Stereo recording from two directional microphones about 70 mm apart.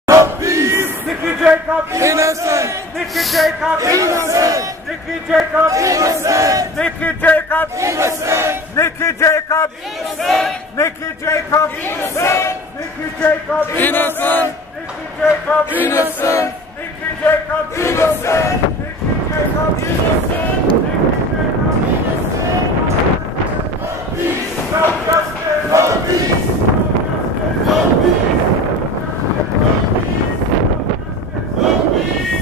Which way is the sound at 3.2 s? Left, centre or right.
Centre.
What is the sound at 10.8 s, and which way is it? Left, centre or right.
A man's voice, left.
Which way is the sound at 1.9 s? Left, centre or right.
Right.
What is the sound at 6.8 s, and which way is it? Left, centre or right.
A man's voice, left.